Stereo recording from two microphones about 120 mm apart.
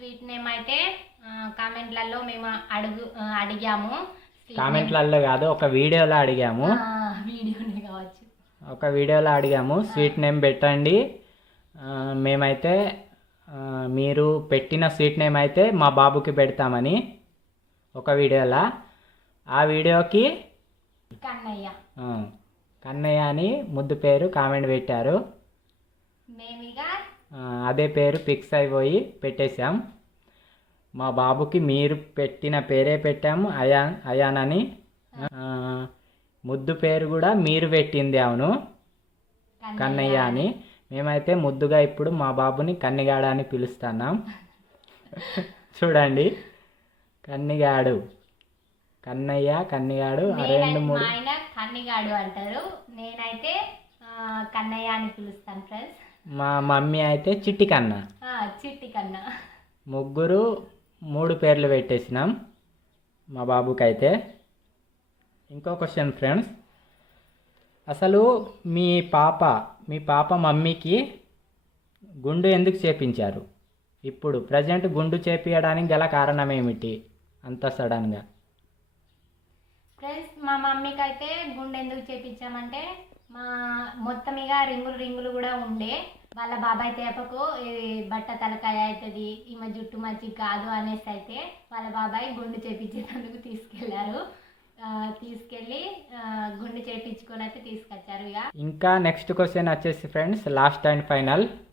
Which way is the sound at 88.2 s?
40° left (ahead or behind).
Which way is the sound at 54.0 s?
35° left (ahead or behind).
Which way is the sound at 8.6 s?
25° left (ahead or behind).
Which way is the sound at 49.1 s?
30° left (ahead or behind).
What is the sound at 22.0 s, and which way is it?
Speech, 45° left (ahead or behind).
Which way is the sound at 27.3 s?
30° left (ahead or behind).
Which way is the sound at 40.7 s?
25° left (ahead or behind).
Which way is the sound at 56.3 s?
30° left (ahead or behind).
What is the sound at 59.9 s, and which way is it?
Speech, 35° left (ahead or behind).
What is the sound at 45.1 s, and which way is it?
Speech, 40° left (ahead or behind).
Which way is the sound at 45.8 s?
30° left (ahead or behind).